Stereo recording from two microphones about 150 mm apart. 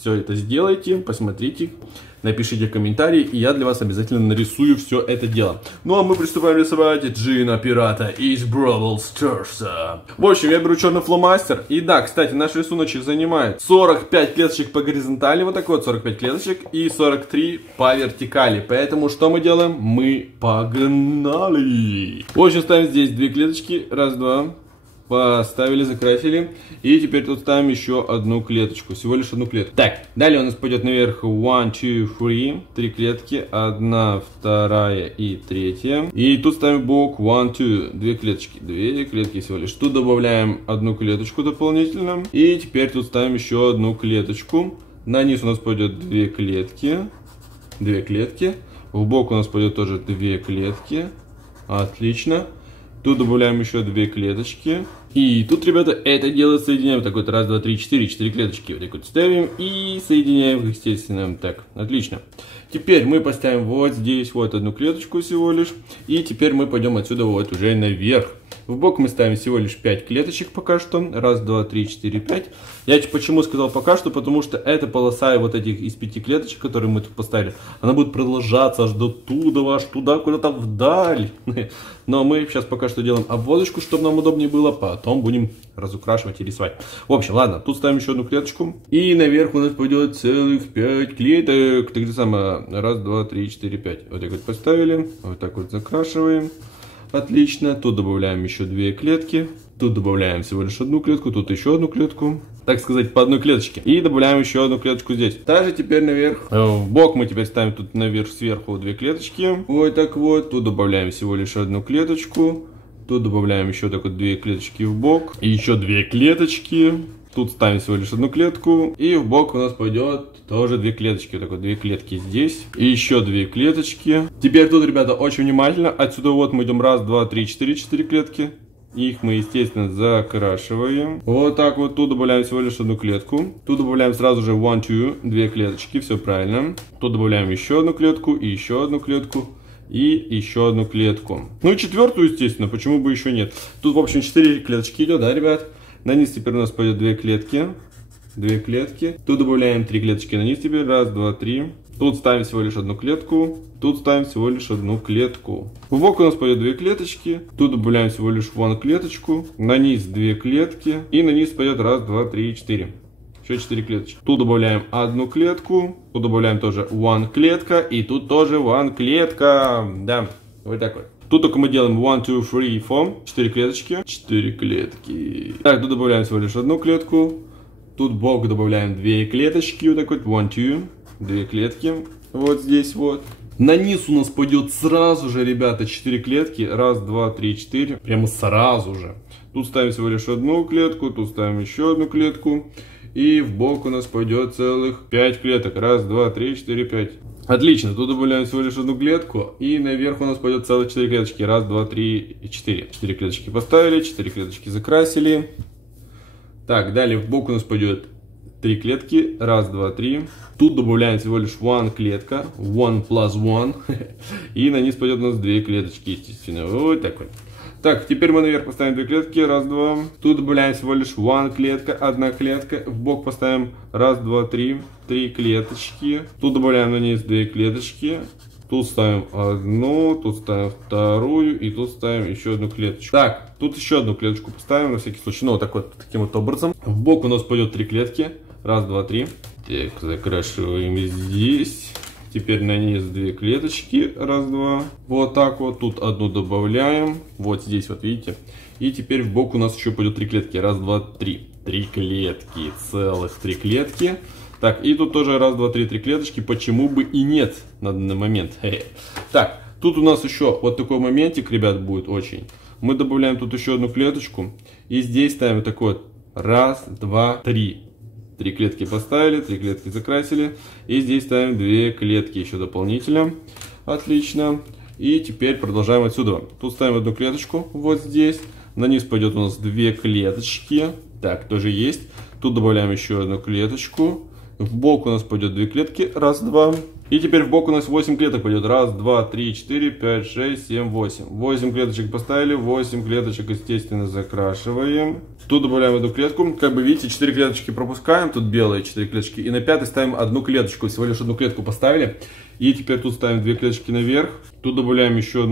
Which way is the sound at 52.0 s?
65° right (ahead or behind).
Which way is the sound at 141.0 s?
50° right (ahead or behind).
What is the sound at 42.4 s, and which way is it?
Speech, 55° right (ahead or behind).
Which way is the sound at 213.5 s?
60° right (ahead or behind).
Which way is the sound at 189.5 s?
45° right (ahead or behind).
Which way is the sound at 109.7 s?
70° right (ahead or behind).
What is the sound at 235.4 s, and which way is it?
Speech, 30° right (ahead or behind).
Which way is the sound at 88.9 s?
65° right (ahead or behind).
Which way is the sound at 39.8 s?
60° right (ahead or behind).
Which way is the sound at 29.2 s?
65° right (ahead or behind).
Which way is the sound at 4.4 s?
50° right (ahead or behind).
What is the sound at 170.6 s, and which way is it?
Speech, 40° right (ahead or behind).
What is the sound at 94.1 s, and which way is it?
Speech, 45° right (ahead or behind).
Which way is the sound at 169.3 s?
20° right (ahead or behind).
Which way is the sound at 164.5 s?
40° right (ahead or behind).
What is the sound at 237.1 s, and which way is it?
Speech, 60° right (ahead or behind).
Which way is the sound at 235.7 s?
20° right (ahead or behind).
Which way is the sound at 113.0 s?
65° right (ahead or behind).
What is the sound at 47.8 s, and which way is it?
Speech, 65° right (ahead or behind).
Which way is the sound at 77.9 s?
45° right (ahead or behind).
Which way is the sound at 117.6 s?
45° right (ahead or behind).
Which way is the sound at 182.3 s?
20° right (ahead or behind).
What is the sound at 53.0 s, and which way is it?
Speech, 45° right (ahead or behind).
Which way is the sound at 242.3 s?
60° right (ahead or behind).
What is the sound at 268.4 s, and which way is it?
Speech, 45° right (ahead or behind).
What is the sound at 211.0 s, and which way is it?
A man's voice, 45° right (ahead or behind).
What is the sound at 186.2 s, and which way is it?
Speech, 45° right (ahead or behind).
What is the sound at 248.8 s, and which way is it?
Speech, 60° right (ahead or behind).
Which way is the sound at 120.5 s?
60° right (ahead or behind).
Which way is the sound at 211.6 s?
45° right (ahead or behind).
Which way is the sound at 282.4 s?
45° right (ahead or behind).